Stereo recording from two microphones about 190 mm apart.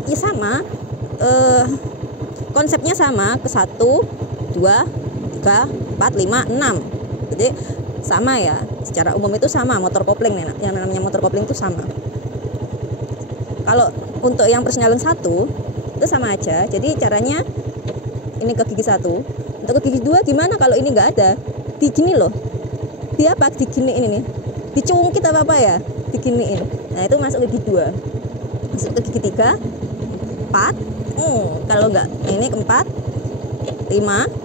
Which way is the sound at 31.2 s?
75° left (ahead or behind).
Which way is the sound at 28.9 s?
90° left.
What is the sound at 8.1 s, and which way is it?
Speech, 80° left.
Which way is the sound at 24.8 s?
70° left (ahead or behind).